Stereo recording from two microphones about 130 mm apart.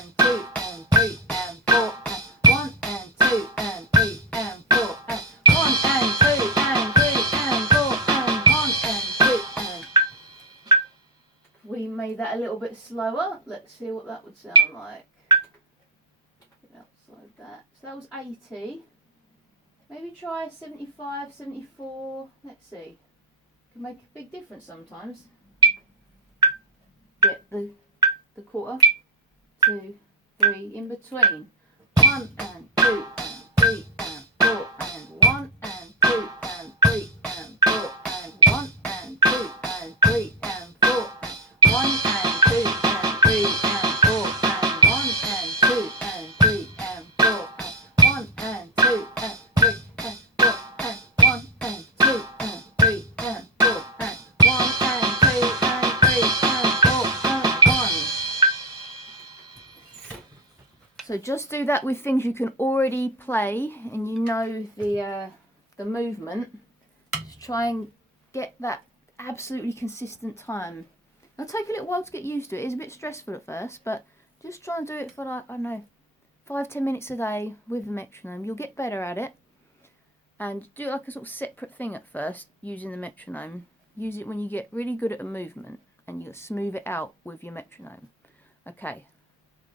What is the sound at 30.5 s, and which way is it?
Speech, 15° left (ahead or behind).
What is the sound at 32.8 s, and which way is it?
Music, 30° right (ahead or behind).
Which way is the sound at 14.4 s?
Centre (ahead or behind).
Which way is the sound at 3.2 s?
25° right (ahead or behind).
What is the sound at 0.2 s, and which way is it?
Music, 25° right (ahead or behind).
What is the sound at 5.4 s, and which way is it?
Music, 30° right (ahead or behind).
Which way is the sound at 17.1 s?
5° left (ahead or behind).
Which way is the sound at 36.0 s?
30° right (ahead or behind).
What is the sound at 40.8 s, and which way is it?
Music, 25° right (ahead or behind).